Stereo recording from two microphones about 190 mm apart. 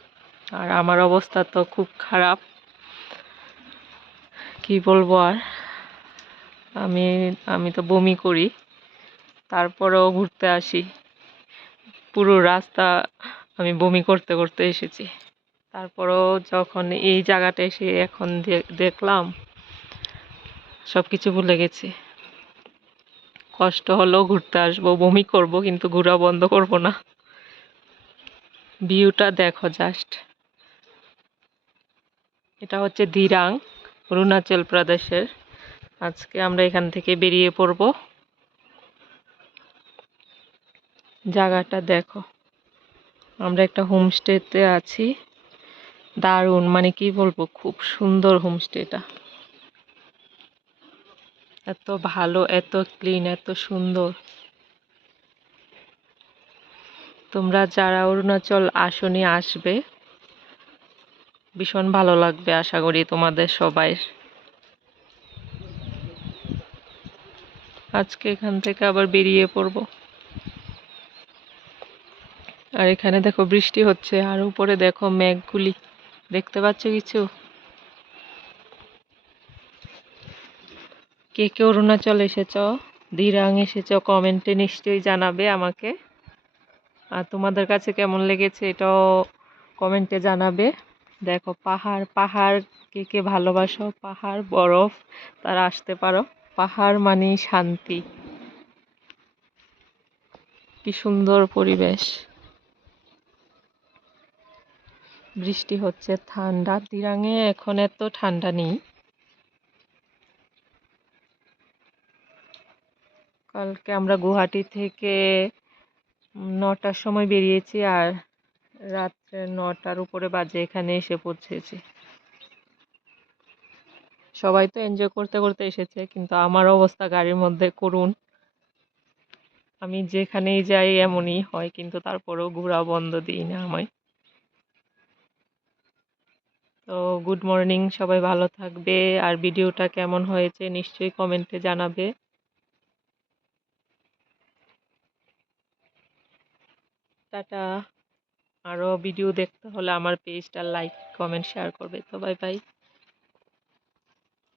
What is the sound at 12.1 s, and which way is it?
Speech, 5° left (ahead or behind).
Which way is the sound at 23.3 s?
5° right (ahead or behind).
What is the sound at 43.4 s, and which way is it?
Speech, centre (ahead or behind).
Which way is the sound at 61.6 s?
5° right (ahead or behind).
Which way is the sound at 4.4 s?
Centre (ahead or behind).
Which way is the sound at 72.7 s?
20° right (ahead or behind).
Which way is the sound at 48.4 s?
10° left (ahead or behind).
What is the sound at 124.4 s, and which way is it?
Speech, 15° right (ahead or behind).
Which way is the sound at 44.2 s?
5° right (ahead or behind).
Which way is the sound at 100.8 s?
10° right (ahead or behind).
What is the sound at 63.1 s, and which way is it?
Speech, 10° right (ahead or behind).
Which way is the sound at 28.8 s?
10° right (ahead or behind).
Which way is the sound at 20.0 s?
5° left (ahead or behind).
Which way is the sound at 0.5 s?
10° right (ahead or behind).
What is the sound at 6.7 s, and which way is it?
Speech, centre (ahead or behind).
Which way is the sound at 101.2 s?
20° right (ahead or behind).